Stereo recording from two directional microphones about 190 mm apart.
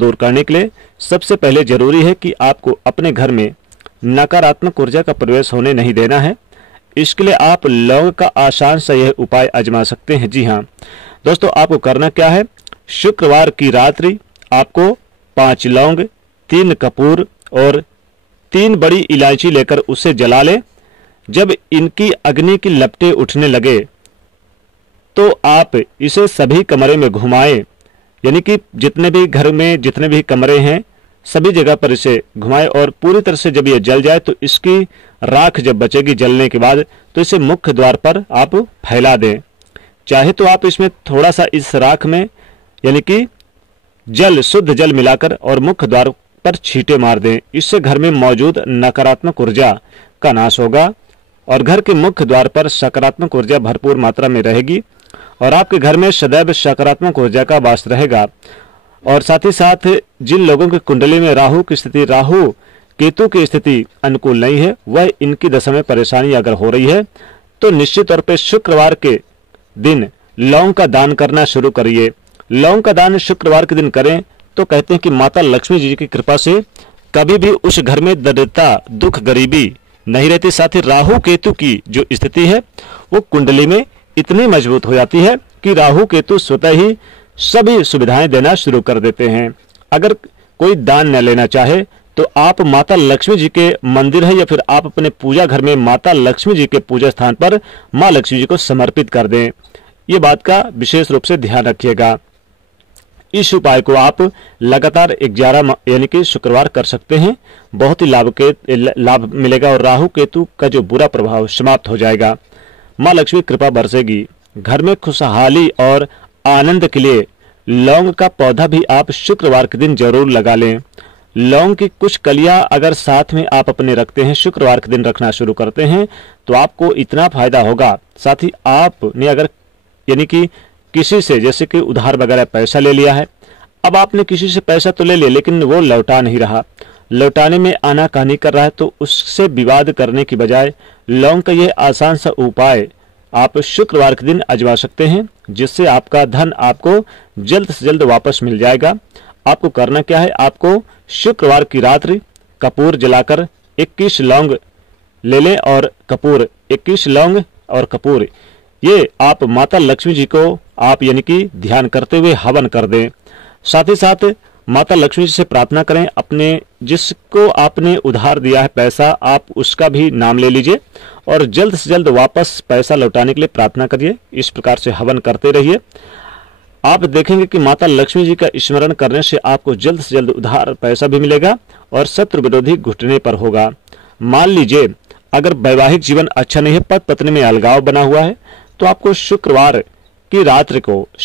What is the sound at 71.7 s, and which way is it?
Speech, 40° right (ahead or behind).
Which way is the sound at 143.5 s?
30° right (ahead or behind).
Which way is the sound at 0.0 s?
40° right (ahead or behind).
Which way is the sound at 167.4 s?
40° right (ahead or behind).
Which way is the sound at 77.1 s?
55° right (ahead or behind).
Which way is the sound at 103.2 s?
30° right (ahead or behind).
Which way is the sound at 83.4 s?
30° right (ahead or behind).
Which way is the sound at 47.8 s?
35° right (ahead or behind).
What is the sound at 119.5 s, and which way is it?
A man's voice, 35° right (ahead or behind).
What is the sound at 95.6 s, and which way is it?
Speech, 35° right (ahead or behind).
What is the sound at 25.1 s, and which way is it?
A man's voice, 35° right (ahead or behind).